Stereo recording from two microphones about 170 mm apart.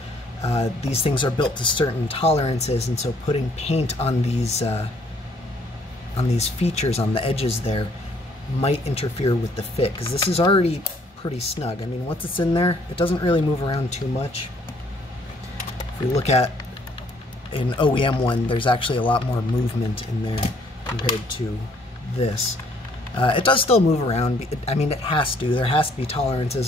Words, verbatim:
Uh, these things are built to certain tolerances, and so putting paint on these uh, on these features on the edges there might interfere with the fit, because this is already pretty snug. I mean, once it's in there, it doesn't really move around too much. If we look at an O E M one, there's actually a lot more movement in there compared to this. Uh, it does still move around. I mean, it has to. There has to be tolerances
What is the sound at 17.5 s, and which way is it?
Speech, 30° left (ahead or behind).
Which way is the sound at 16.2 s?
40° left (ahead or behind).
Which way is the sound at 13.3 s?
35° left (ahead or behind).